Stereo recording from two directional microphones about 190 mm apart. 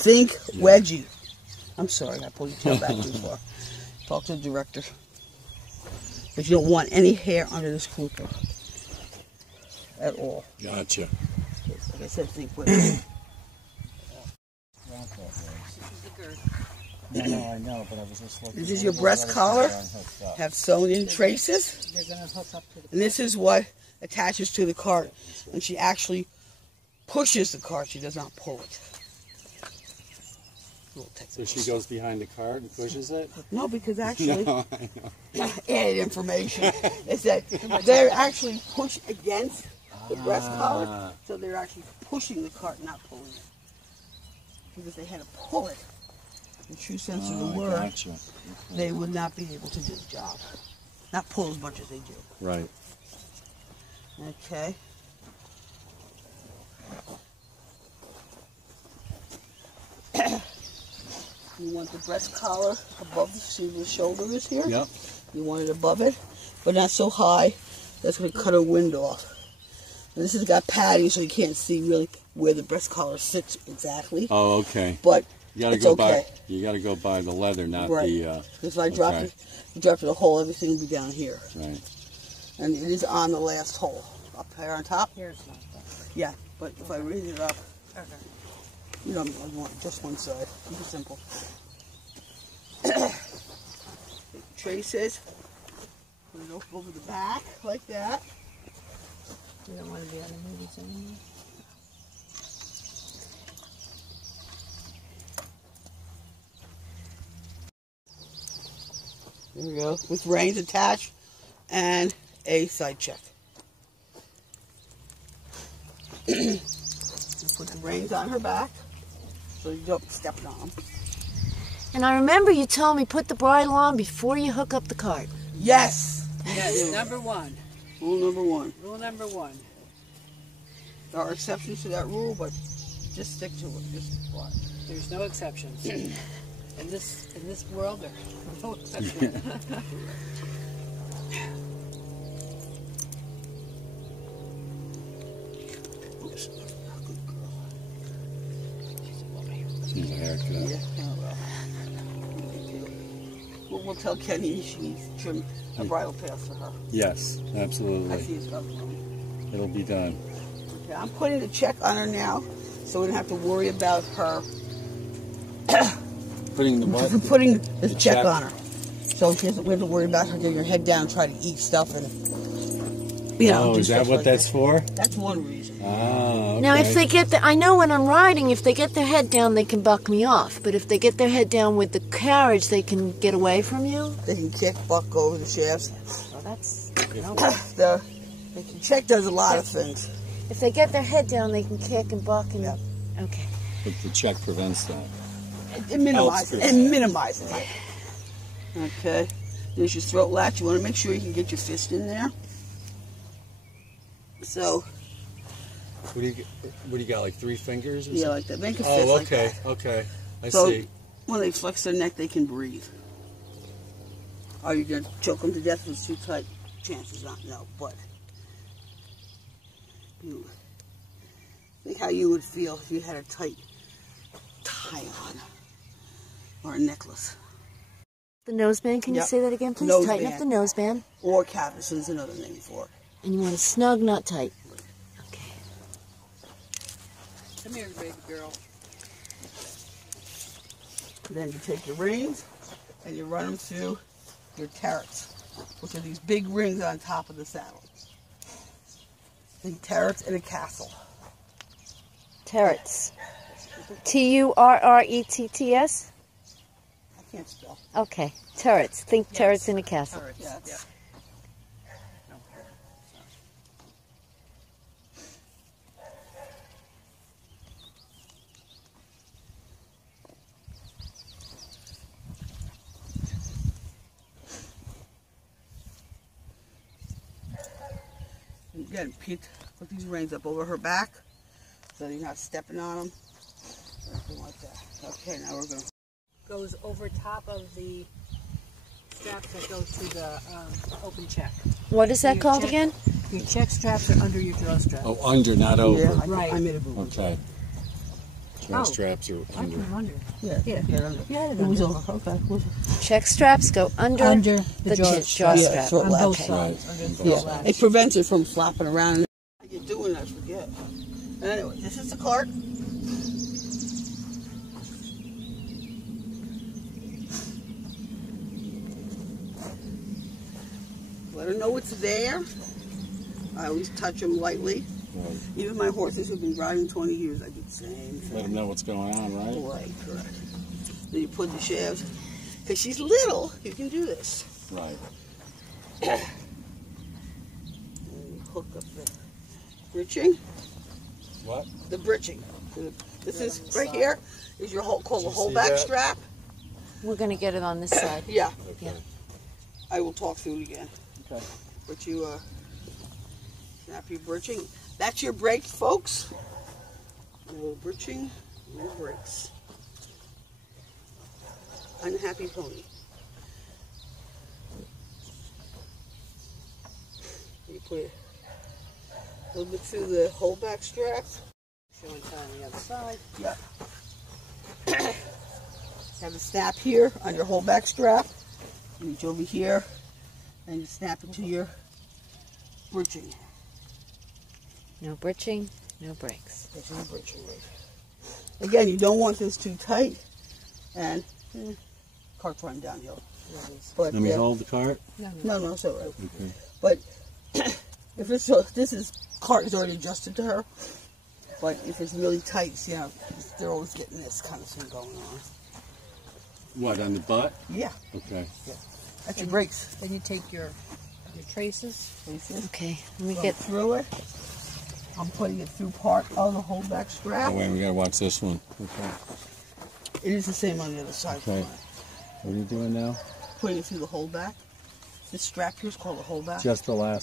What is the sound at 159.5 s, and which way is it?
Speech, 50° left (ahead or behind).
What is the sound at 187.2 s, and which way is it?
Speech, 15° right (ahead or behind).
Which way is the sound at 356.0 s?
Centre (ahead or behind).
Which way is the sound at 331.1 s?
5° left (ahead or behind).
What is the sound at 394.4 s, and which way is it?
Speech, 55° right (ahead or behind).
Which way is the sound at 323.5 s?
5° left (ahead or behind).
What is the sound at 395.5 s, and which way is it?
Speech, 15° right (ahead or behind).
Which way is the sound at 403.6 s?
20° right (ahead or behind).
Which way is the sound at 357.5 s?
25° left (ahead or behind).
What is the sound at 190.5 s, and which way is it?
Speech, 10° right (ahead or behind).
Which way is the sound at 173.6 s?
40° left (ahead or behind).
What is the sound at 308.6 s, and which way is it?
Speech, 30° right (ahead or behind).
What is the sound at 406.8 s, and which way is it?
Speech, 50° right (ahead or behind).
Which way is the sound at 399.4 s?
15° right (ahead or behind).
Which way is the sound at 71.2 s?
25° right (ahead or behind).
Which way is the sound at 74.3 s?
40° right (ahead or behind).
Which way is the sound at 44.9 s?
5° right (ahead or behind).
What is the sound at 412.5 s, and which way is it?
Speech, centre (ahead or behind).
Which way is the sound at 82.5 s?
15° right (ahead or behind).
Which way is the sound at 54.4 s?
Centre (ahead or behind).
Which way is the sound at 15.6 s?
Centre (ahead or behind).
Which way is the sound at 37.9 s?
Centre (ahead or behind).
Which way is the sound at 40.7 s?
25° right (ahead or behind).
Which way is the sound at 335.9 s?
Centre (ahead or behind).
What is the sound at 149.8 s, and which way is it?
Music, 50° left (ahead or behind).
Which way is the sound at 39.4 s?
25° right (ahead or behind).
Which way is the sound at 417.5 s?
40° right (ahead or behind).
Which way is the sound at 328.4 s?
40° right (ahead or behind).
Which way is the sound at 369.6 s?
Centre (ahead or behind).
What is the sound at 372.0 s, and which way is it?
Snake, 25° left (ahead or behind).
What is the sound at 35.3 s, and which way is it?
Speech, 10° left (ahead or behind).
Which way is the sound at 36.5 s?
40° right (ahead or behind).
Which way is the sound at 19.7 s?
40° right (ahead or behind).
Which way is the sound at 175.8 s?
40° left (ahead or behind).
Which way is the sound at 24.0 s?
5° left (ahead or behind).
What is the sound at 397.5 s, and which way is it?
Dog, 15° right (ahead or behind).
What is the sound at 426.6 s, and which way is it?
Speech, 15° left (ahead or behind).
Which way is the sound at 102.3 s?
25° right (ahead or behind).